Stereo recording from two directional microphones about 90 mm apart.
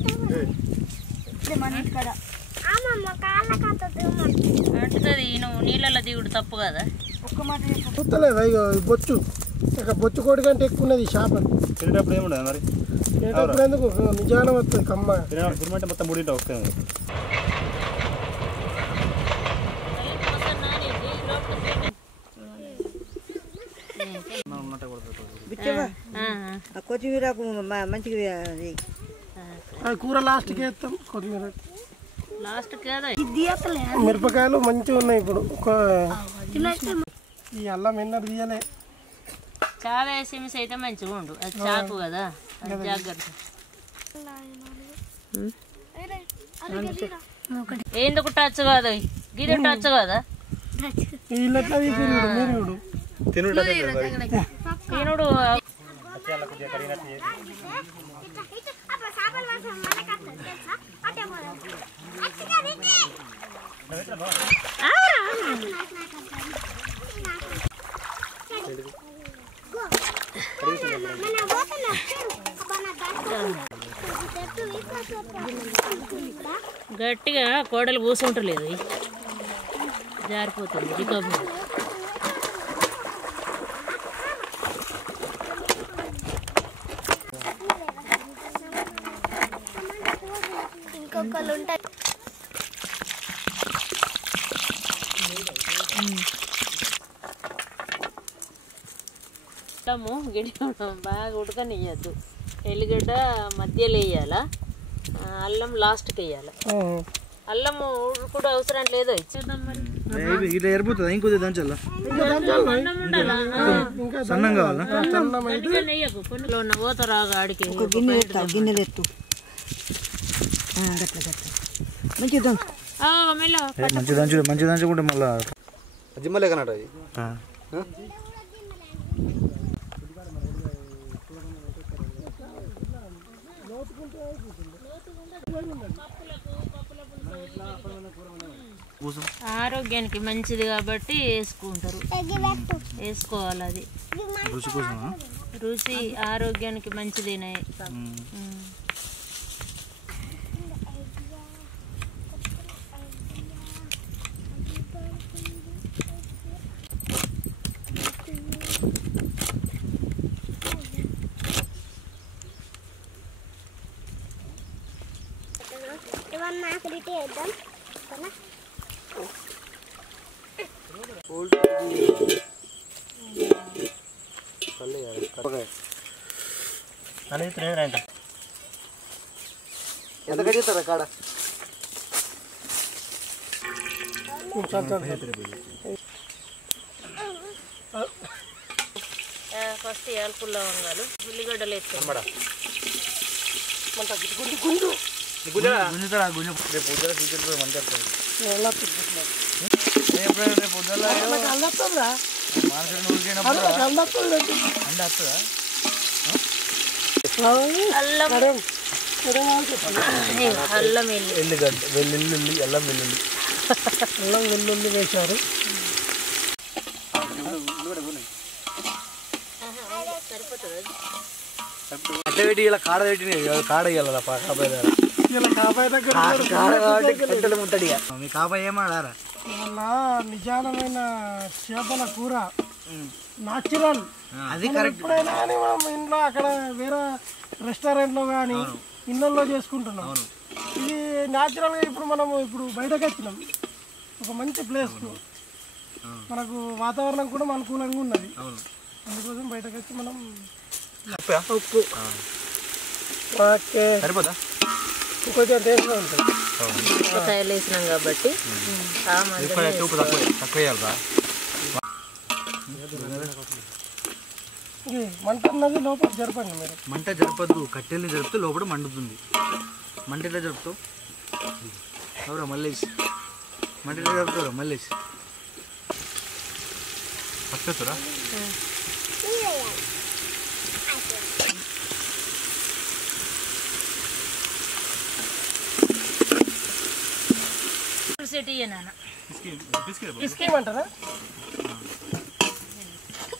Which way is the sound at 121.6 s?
5° right (ahead or behind).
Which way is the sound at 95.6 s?
Centre (ahead or behind).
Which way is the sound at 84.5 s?
35° left (ahead or behind).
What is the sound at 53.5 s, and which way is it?
Speech, centre (ahead or behind).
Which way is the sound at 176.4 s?
15° right (ahead or behind).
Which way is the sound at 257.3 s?
30° right (ahead or behind).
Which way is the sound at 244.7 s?
5° left (ahead or behind).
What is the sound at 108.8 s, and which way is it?
Speech, 35° left (ahead or behind).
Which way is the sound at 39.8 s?
5° left (ahead or behind).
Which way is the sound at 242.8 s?
Centre (ahead or behind).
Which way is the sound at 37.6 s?
25° right (ahead or behind).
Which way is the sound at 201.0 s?
15° left (ahead or behind).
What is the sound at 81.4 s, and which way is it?
Splash, 55° left (ahead or behind).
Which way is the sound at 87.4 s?
20° left (ahead or behind).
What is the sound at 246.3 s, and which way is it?
Speech, 5° left (ahead or behind).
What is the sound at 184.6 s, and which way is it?
Speech, 15° right (ahead or behind).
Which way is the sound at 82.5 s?
30° left (ahead or behind).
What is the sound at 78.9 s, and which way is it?
Splash, 75° left (ahead or behind).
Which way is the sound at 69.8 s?
30° right (ahead or behind).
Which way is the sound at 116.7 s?
35° left (ahead or behind).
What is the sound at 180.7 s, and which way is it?
Speech, 15° right (ahead or behind).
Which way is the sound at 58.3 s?
25° left (ahead or behind).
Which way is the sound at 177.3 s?
Centre (ahead or behind).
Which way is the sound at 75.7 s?
25° right (ahead or behind).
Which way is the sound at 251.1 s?
5° right (ahead or behind).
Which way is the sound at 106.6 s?
5° right (ahead or behind).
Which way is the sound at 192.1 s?
5° right (ahead or behind).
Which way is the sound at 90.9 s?
15° right (ahead or behind).